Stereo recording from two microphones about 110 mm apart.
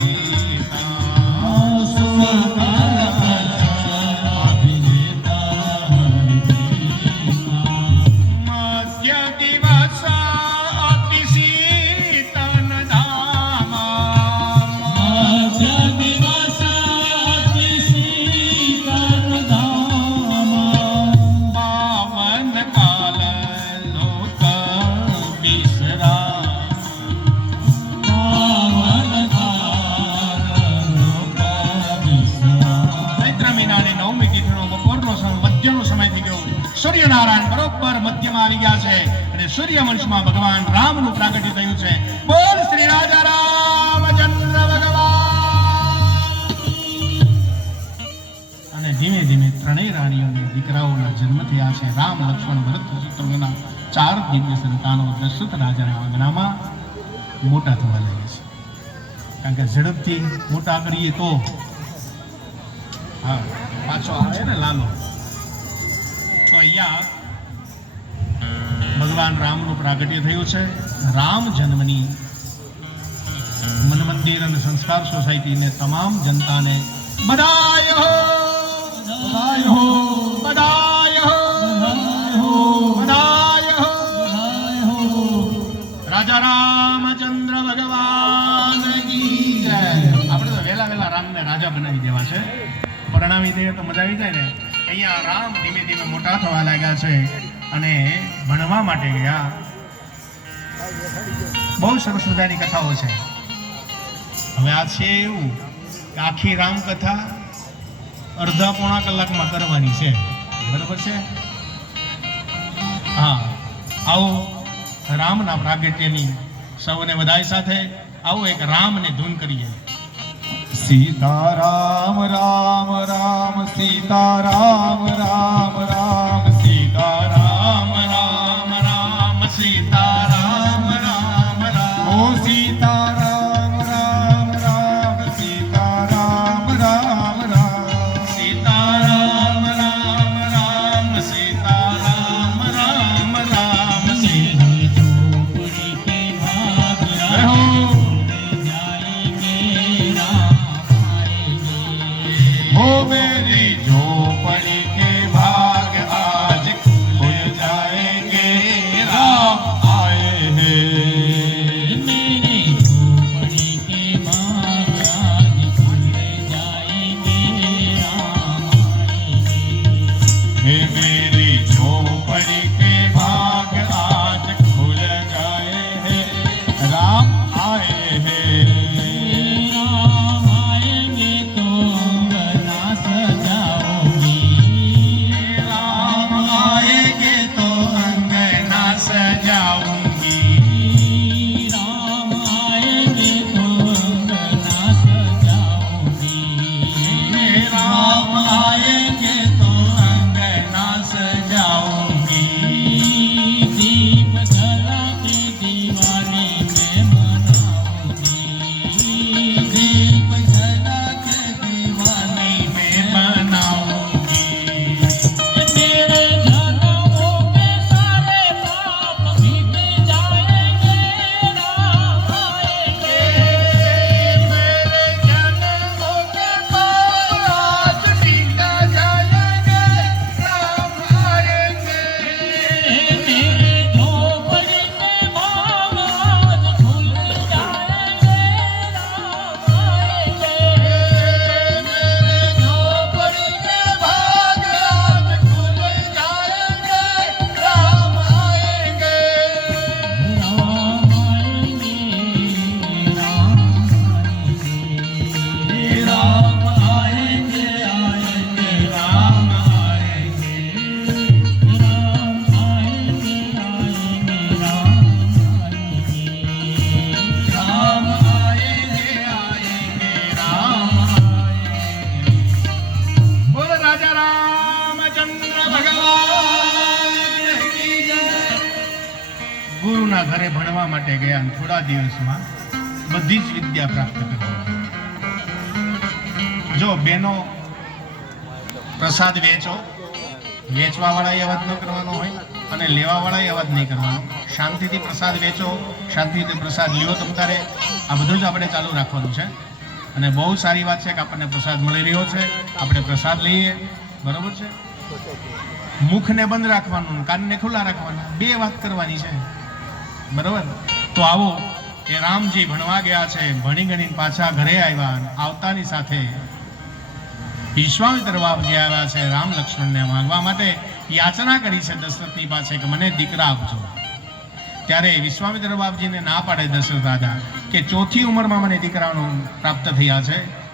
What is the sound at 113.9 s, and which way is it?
Speech, 50° right (ahead or behind).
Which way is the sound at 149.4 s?
45° right (ahead or behind).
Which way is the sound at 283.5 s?
45° right (ahead or behind).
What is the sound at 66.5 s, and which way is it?
Speech, 55° right (ahead or behind).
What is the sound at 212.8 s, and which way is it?
Music, 50° right (ahead or behind).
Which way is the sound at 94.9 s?
45° right (ahead or behind).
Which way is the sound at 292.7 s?
40° right (ahead or behind).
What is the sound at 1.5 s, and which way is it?
Music, 45° right (ahead or behind).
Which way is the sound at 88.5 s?
60° right (ahead or behind).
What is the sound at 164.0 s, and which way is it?
Music, 50° right (ahead or behind).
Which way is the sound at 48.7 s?
50° right (ahead or behind).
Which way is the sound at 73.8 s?
55° right (ahead or behind).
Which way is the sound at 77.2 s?
55° right (ahead or behind).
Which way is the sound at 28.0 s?
55° right (ahead or behind).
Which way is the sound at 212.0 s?
50° right (ahead or behind).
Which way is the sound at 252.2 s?
40° right (ahead or behind).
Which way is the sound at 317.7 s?
55° right (ahead or behind).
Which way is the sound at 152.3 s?
45° right (ahead or behind).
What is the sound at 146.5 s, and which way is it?
Music, 45° right (ahead or behind).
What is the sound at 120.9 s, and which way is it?
Mantra, 55° right (ahead or behind).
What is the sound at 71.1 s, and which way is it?
A man's voice, 55° right (ahead or behind).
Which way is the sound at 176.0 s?
50° right (ahead or behind).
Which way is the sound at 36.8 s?
50° right (ahead or behind).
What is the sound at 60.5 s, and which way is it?
Speech, 50° right (ahead or behind).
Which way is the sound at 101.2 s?
15° right (ahead or behind).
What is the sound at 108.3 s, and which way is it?
Music, 90° right.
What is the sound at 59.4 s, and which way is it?
Speech, 50° right (ahead or behind).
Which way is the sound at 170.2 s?
55° right (ahead or behind).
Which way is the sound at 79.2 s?
60° right (ahead or behind).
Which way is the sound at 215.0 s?
55° right (ahead or behind).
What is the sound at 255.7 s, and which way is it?
Music, 45° right (ahead or behind).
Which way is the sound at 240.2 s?
45° right (ahead or behind).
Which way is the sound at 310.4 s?
50° right (ahead or behind).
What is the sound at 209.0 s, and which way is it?
Music, 45° right (ahead or behind).